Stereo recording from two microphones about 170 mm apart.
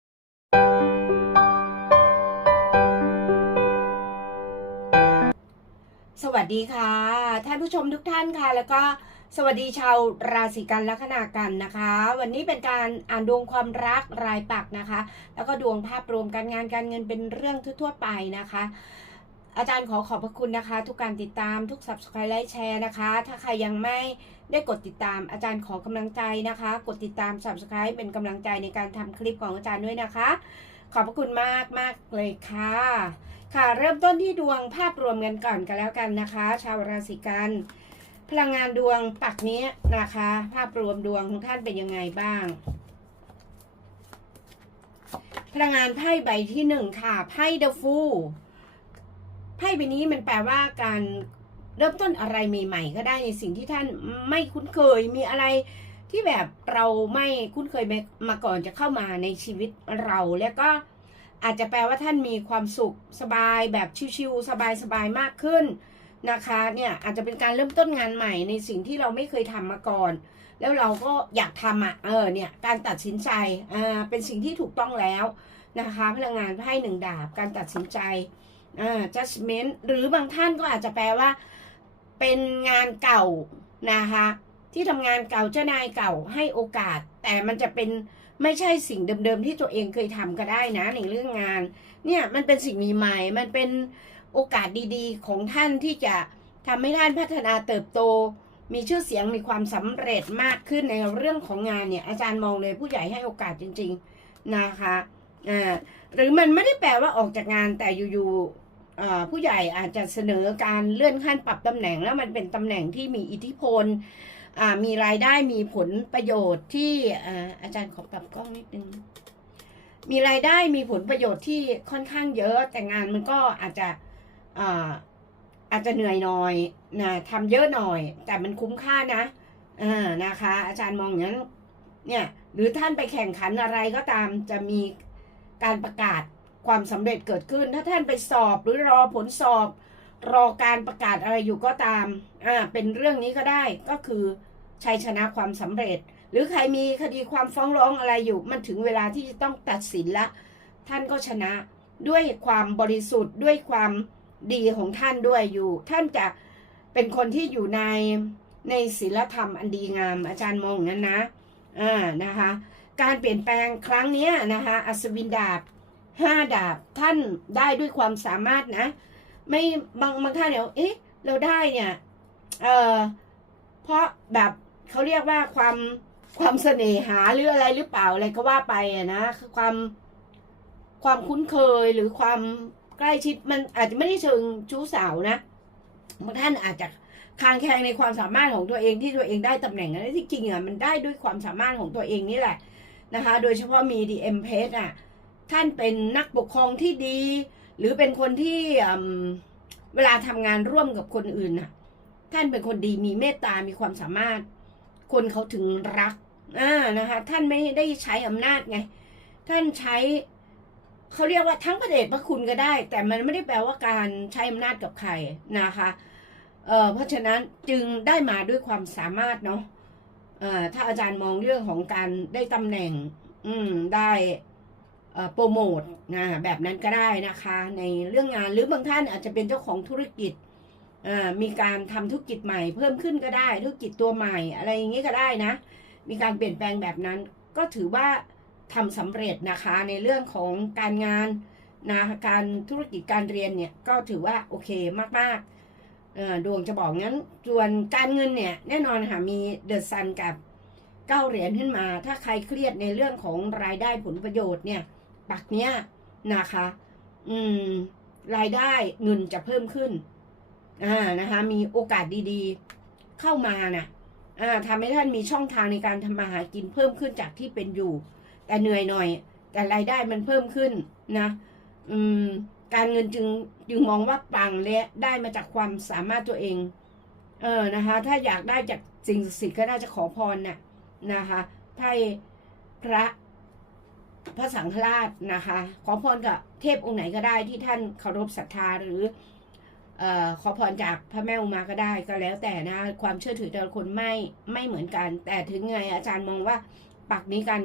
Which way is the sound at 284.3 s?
45° left (ahead or behind).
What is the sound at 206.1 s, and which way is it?
A woman's voice, 50° left (ahead or behind).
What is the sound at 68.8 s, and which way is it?
A woman's voice, 45° left (ahead or behind).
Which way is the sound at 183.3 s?
45° left (ahead or behind).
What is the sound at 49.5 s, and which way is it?
A woman's voice, 45° left (ahead or behind).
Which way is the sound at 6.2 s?
40° left (ahead or behind).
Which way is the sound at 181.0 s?
35° left (ahead or behind).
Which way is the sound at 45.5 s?
50° left (ahead or behind).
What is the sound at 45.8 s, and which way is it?
A woman's voice, 45° left (ahead or behind).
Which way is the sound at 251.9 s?
50° left (ahead or behind).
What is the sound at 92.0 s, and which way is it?
A woman's voice, 45° left (ahead or behind).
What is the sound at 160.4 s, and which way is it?
A woman's voice, 45° left (ahead or behind).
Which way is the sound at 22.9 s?
40° left (ahead or behind).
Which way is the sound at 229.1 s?
50° left (ahead or behind).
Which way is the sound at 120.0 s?
50° left (ahead or behind).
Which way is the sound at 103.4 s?
45° left (ahead or behind).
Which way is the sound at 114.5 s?
50° left (ahead or behind).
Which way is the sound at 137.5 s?
45° left (ahead or behind).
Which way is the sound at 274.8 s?
50° left (ahead or behind).